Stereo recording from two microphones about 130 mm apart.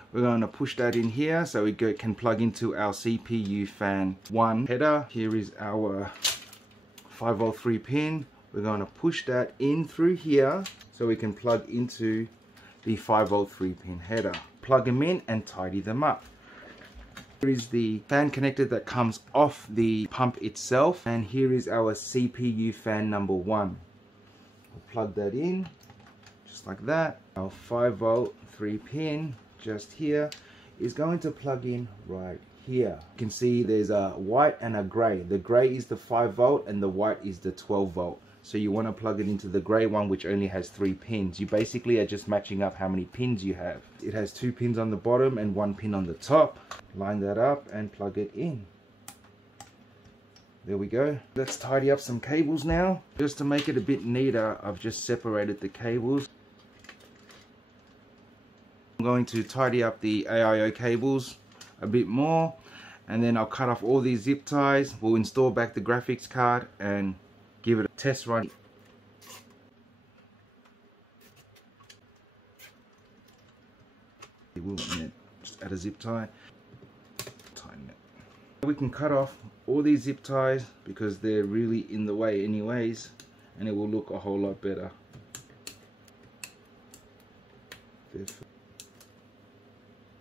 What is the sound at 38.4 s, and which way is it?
Speech, 5° right (ahead or behind).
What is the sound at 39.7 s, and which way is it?
Speech, 10° right (ahead or behind).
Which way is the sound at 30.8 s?
25° right (ahead or behind).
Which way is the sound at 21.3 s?
15° left (ahead or behind).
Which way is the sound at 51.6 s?
25° left (ahead or behind).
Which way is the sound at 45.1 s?
5° right (ahead or behind).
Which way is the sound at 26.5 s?
15° left (ahead or behind).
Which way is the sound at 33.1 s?
15° right (ahead or behind).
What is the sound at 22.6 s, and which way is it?
Speech, 15° left (ahead or behind).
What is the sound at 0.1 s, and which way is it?
Speech, centre (ahead or behind).